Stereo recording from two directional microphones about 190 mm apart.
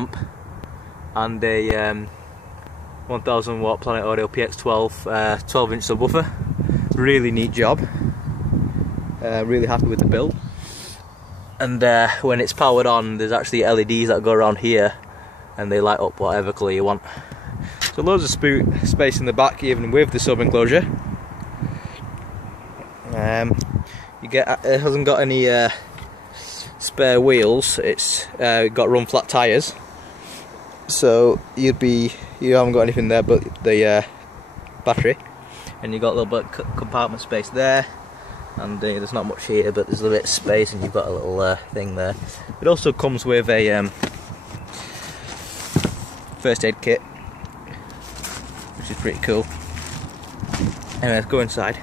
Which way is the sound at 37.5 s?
15° right (ahead or behind).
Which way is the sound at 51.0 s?
15° right (ahead or behind).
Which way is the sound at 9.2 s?
10° right (ahead or behind).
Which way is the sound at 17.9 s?
5° right (ahead or behind).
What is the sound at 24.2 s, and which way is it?
Speech, 10° right (ahead or behind).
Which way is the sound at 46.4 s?
5° right (ahead or behind).